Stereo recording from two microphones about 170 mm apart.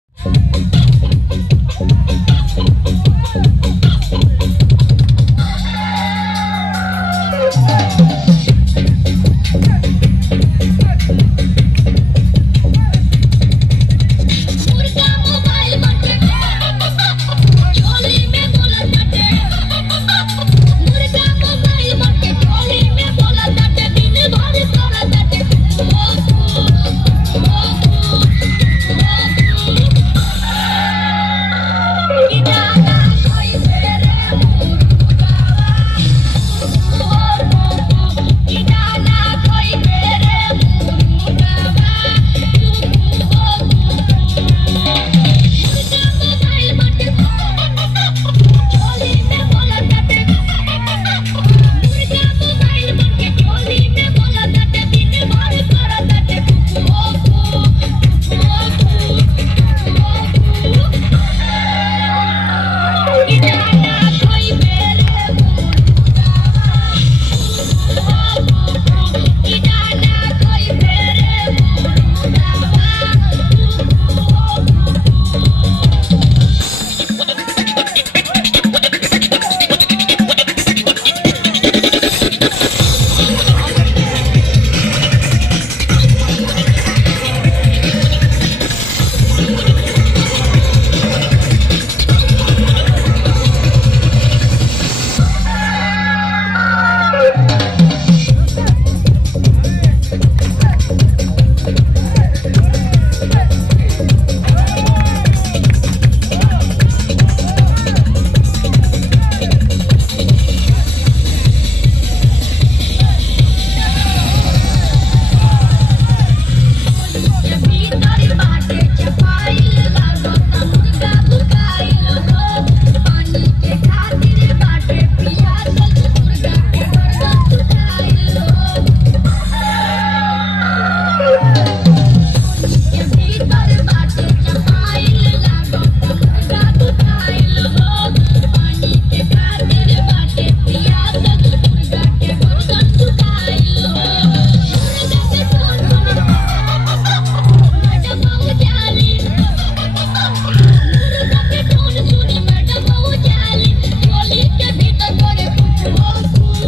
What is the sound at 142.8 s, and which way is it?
Music, 35° left (ahead or behind).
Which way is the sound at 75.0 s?
10° right (ahead or behind).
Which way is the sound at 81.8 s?
35° left (ahead or behind).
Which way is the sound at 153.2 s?
35° left (ahead or behind).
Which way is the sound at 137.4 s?
10° left (ahead or behind).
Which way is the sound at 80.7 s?
25° left (ahead or behind).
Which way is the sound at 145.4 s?
15° left (ahead or behind).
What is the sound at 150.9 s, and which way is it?
Music, 5° left (ahead or behind).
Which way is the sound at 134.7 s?
5° left (ahead or behind).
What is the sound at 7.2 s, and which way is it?
Music, 20° right (ahead or behind).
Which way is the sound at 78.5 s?
10° right (ahead or behind).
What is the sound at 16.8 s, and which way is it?
Fowl, 40° left (ahead or behind).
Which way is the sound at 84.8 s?
10° right (ahead or behind).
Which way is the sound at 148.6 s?
Centre (ahead or behind).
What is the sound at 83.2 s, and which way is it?
Music, 10° left (ahead or behind).